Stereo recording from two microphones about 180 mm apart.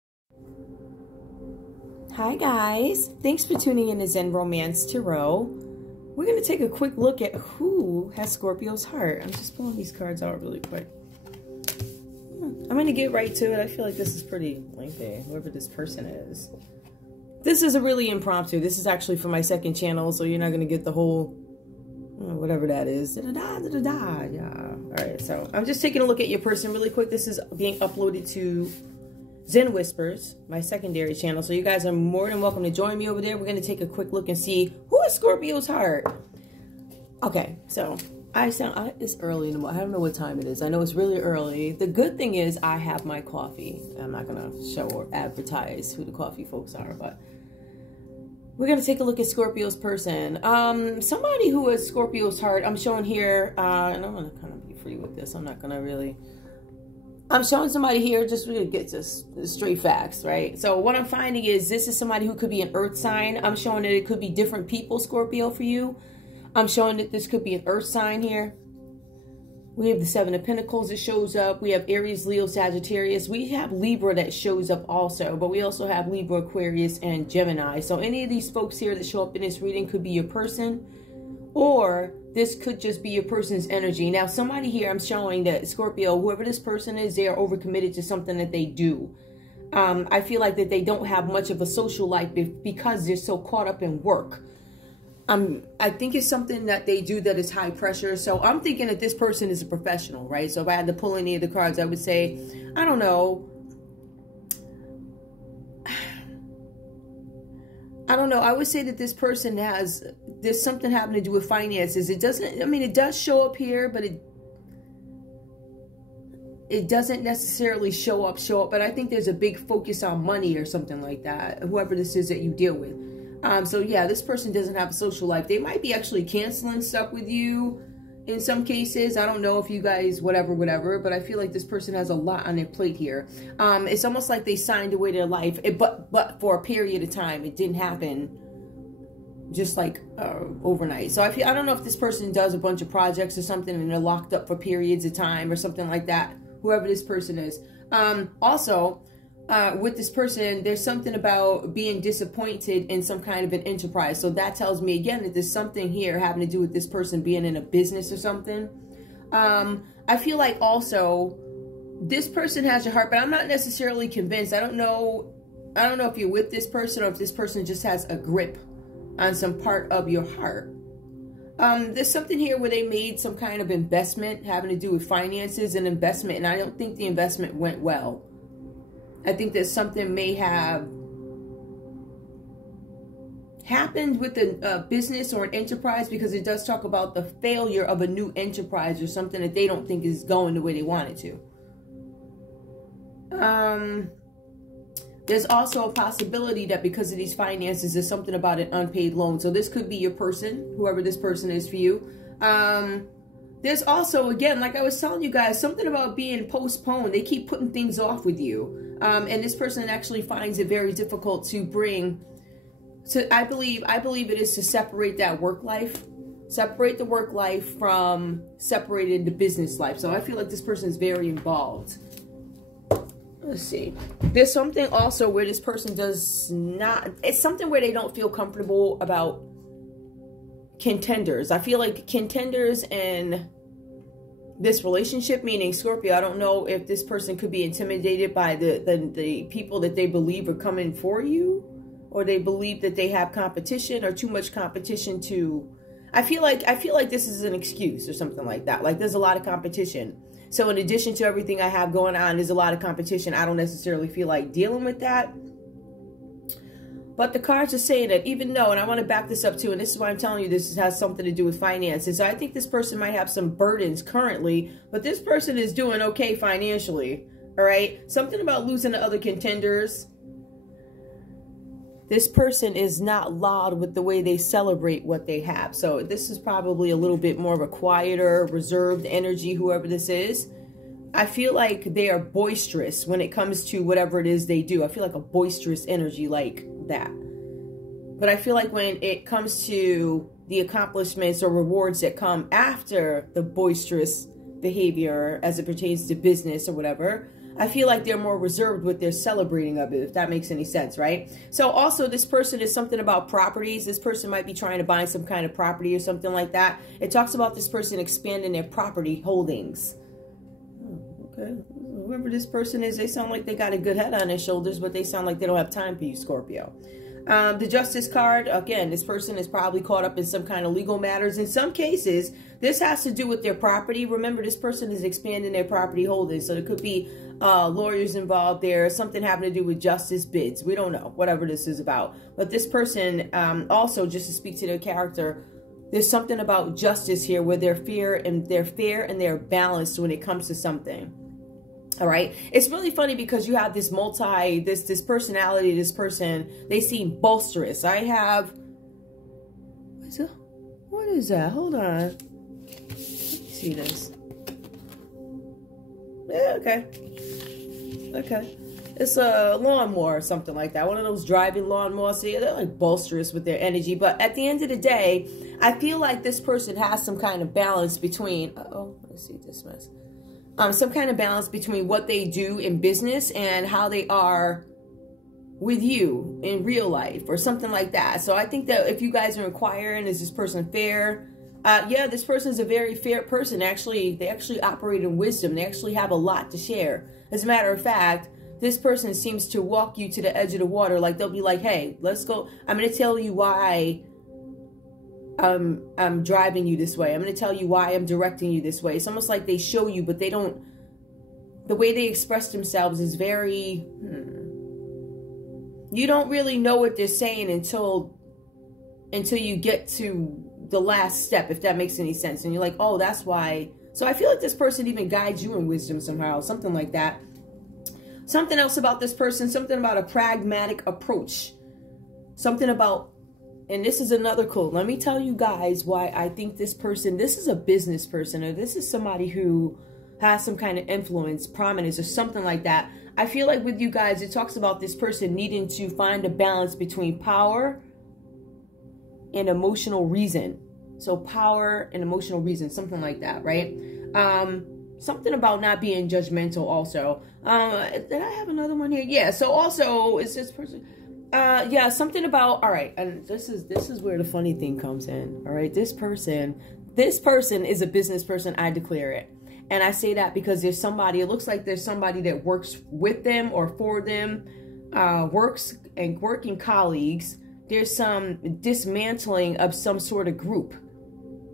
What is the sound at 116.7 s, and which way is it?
A woman's voice, 45° left (ahead or behind).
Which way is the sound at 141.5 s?
40° left (ahead or behind).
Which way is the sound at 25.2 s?
45° left (ahead or behind).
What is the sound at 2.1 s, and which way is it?
A woman's voice, 25° left (ahead or behind).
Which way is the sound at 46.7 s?
45° left (ahead or behind).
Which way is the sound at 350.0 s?
45° left (ahead or behind).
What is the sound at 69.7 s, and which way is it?
A woman's voice, 35° left (ahead or behind).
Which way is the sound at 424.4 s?
35° left (ahead or behind).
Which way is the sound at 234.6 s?
40° left (ahead or behind).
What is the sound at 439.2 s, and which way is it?
A woman's voice, 40° left (ahead or behind).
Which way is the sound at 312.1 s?
45° left (ahead or behind).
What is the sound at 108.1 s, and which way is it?
A woman's voice, 45° left (ahead or behind).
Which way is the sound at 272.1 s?
40° left (ahead or behind).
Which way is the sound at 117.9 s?
45° left (ahead or behind).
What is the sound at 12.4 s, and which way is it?
A woman's voice, 40° left (ahead or behind).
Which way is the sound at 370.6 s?
35° left (ahead or behind).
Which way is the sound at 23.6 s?
35° left (ahead or behind).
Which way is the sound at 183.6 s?
40° left (ahead or behind).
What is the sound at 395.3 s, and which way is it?
Speech, 40° left (ahead or behind).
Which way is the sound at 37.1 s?
30° left (ahead or behind).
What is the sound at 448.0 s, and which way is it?
Speech, 45° left (ahead or behind).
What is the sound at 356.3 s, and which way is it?
Speech, 45° left (ahead or behind).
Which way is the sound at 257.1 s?
45° left (ahead or behind).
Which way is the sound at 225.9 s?
25° left (ahead or behind).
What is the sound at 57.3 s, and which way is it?
A woman's voice, 25° left (ahead or behind).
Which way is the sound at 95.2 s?
30° left (ahead or behind).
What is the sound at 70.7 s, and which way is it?
A woman's voice, 45° left (ahead or behind).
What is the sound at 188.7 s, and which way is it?
A woman's voice, 40° left (ahead or behind).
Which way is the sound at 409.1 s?
35° left (ahead or behind).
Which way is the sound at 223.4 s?
60° left (ahead or behind).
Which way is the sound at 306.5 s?
40° left (ahead or behind).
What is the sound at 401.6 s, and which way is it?
A woman's voice, 40° left (ahead or behind).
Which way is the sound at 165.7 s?
40° left (ahead or behind).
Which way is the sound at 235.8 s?
40° left (ahead or behind).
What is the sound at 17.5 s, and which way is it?
A woman's voice, 35° left (ahead or behind).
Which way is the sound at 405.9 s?
40° left (ahead or behind).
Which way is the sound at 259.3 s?
40° left (ahead or behind).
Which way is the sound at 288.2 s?
40° left (ahead or behind).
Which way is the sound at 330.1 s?
40° left (ahead or behind).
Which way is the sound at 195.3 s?
40° left (ahead or behind).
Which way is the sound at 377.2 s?
35° left (ahead or behind).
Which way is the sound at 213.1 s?
45° left (ahead or behind).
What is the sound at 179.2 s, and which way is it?
A woman's voice, 45° left (ahead or behind).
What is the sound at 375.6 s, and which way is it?
Speech, 40° left (ahead or behind).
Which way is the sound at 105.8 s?
40° left (ahead or behind).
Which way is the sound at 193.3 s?
40° left (ahead or behind).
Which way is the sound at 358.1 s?
45° left (ahead or behind).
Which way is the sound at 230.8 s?
40° left (ahead or behind).